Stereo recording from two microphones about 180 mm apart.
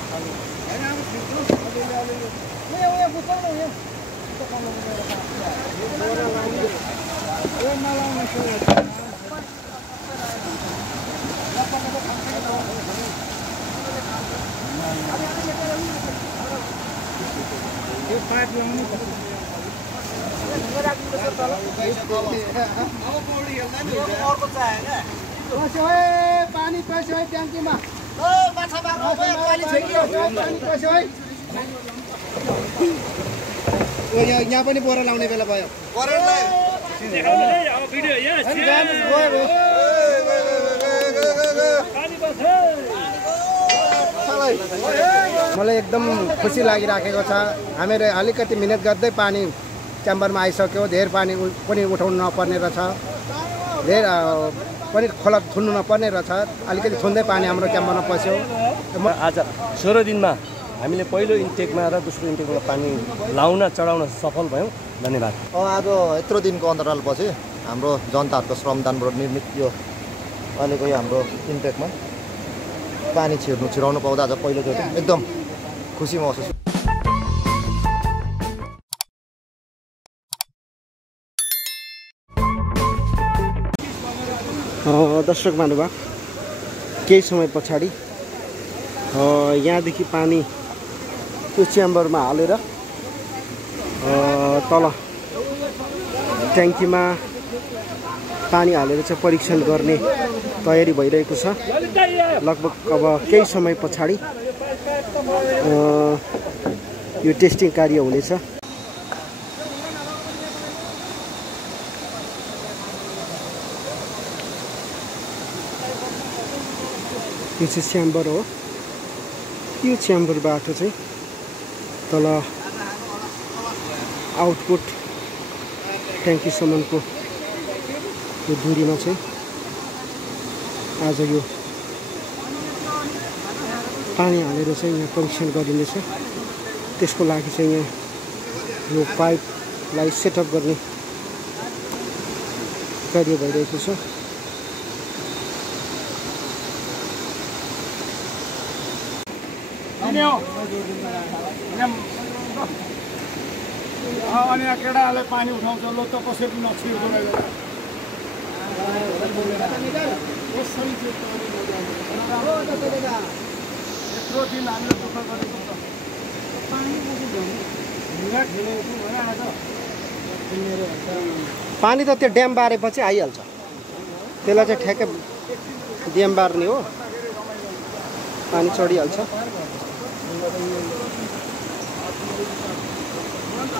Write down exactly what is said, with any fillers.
पानी पैसा है ट्याङ्कीमा ओ माछा मार्नु भयो पानी छ कि पानी पैसा है ओ यहाँ यहाँ पनि बोरा लाउने बेला भयो बोरा लायो देखाउनु अब भिडियो यहाँ गयो पानी बस मलाई एकदम खुसी लागिराखेको छ हामीले अलिकति मिहिनेत गर्दै पानी च्याम्बरमा आइसक्यो धेर पानी पनि उठाउनु नपर्ने रहेछ धेर पनि खोला थुन्नु नपर्ने रहेछ अलिकति थुन्दै पानी हाम्रो च्याम्बरमा पस्यो आज सोह्र दिनमा हामीले पहिलो इन्टेकमा र दोस्रो इन्टेकमा पानी लाउन चढाउन सफल भयौँ धन्यवाद आज यत्रो दिनको अन्तरालपछि हाम्रो जनताहरूको श्रमदानबाट निर्मित यो अहिलेको यो हाम्रो इन्टेकमा पानी छिर्नु छिराउनु पाउँदा आज पहिलोचोटि एकदम खुसी महसुस दर्शक महानुभाव केही समय पछाडि यहाँदेखि पानी त्यो च्याम्बरमा हालेर तल ट्याङ्कीमा पानी हालेर चाहिँ परीक्षण गर्ने तयारी भइरहेको छ लगभग अब केही समय पछाडि यो टेस्टिङ कार्य हुनेछ यो चाहिँ च्याम्बर हो यो च्याम्बरबाट चाहिँ तल आउटपुट ट्याङ्कीसम्मको यो दूरीमा चाहिँ आज यो पानी हालेर चाहिँ यहाँ परीक्षण गरिनेछ त्यसको लागि चाहिँ यहाँ यो पाइपलाई सेटअप गर्ने कार्य भइरहेको छ अनि केटाहरूले पानी उठाउँछ लो त कसरी नछिर्दो रहेछ यत्रो दिन हामीले दुःख गरेको छ पानी त त्यो ड्याम बारेपछि आइहाल्छ त्यसलाई चाहिँ ठ्याक्कै ड्याम बार्ने हो पानी चढिहाल्छ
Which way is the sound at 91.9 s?
Centre (ahead or behind).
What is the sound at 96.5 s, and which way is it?
Speech, 10° left (ahead or behind).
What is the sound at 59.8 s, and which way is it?
Speech, 5° left (ahead or behind).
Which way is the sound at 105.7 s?
15° left (ahead or behind).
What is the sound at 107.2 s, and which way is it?
Speech, 15° left (ahead or behind).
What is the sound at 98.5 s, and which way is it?
Speech, 15° left (ahead or behind).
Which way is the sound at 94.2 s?
10° left (ahead or behind).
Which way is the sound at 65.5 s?
Centre (ahead or behind).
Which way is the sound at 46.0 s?
5° left (ahead or behind).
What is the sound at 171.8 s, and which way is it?
Speech, 5° right (ahead or behind).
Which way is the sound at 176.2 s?
5° right (ahead or behind).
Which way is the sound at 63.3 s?
10° left (ahead or behind).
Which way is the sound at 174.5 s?
5° right (ahead or behind).